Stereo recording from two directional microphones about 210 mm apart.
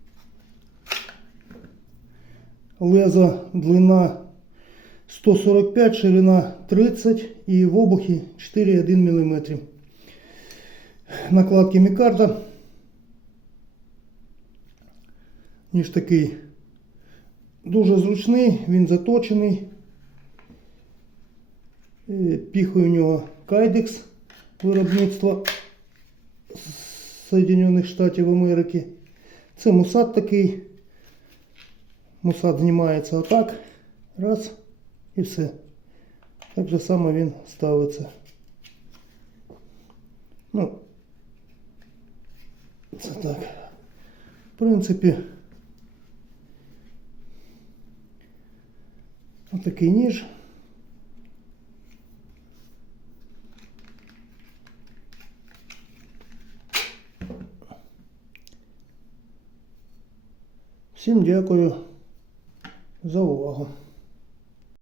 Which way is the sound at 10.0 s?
40° right (ahead or behind).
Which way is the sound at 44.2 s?
40° right (ahead or behind).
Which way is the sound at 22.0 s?
40° right (ahead or behind).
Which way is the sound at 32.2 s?
40° right (ahead or behind).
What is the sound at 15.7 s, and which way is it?
Speech, 40° right (ahead or behind).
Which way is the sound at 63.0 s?
35° right (ahead or behind).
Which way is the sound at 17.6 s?
35° right (ahead or behind).